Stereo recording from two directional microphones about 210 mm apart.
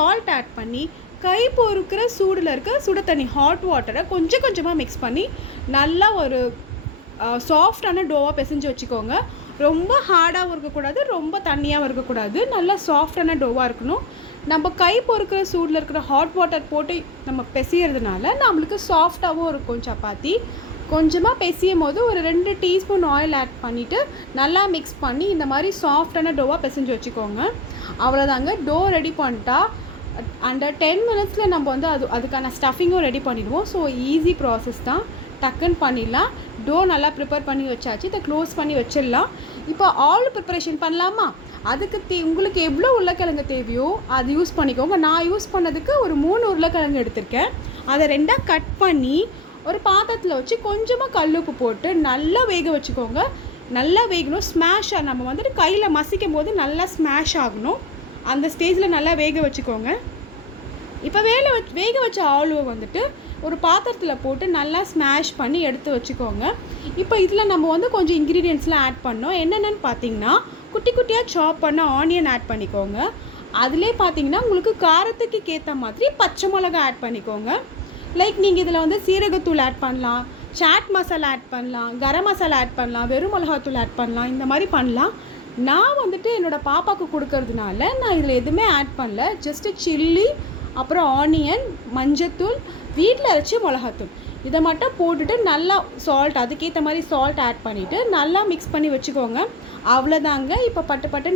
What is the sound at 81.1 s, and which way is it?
A woman's voice, 35° left (ahead or behind).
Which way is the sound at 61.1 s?
30° left (ahead or behind).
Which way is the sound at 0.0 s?
35° left (ahead or behind).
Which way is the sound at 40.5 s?
25° left (ahead or behind).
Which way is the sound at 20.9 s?
20° left (ahead or behind).